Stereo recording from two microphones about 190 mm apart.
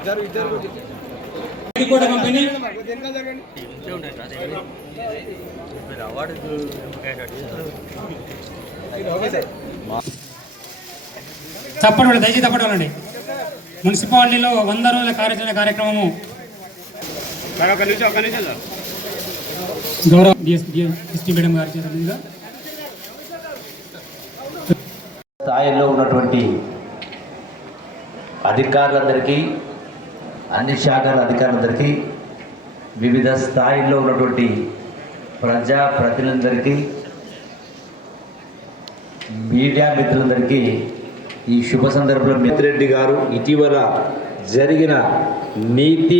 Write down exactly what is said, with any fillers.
company తప్పడం దయచేసి తప్పడం మున్సిపాలిటీలో వంద రోజుల కార్యాచరణ కార్యక్రమము గౌరవ డిఎస్పీ మేడం గారి చేత మీదుగా స్థాయిలో ఉన్నటువంటి అధికారులందరికీ అన్ని శాఖల అధికారులందరికీ వివిధ స్థాయిల్లో ఉన్నటువంటి ప్రజా ప్రతినిధులందరికీ మీడియా మిత్రులందరికీ ఈ శుభ సందర్భంలో మిత్రెడ్డి గారు ఇటీవల జరిగిన నీతి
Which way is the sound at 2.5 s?
60° left (ahead or behind).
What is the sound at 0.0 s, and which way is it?
A man's voice, 40° left (ahead or behind).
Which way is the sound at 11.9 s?
10° left (ahead or behind).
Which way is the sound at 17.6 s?
60° left (ahead or behind).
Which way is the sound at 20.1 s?
5° left (ahead or behind).